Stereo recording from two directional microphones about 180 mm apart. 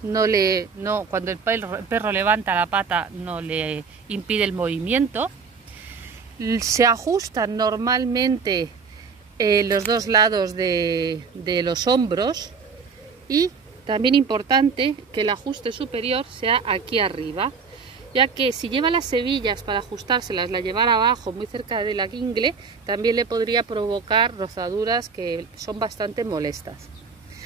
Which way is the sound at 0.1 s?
20° right (ahead or behind).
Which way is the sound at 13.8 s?
25° right (ahead or behind).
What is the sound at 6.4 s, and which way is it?
Speech, 15° right (ahead or behind).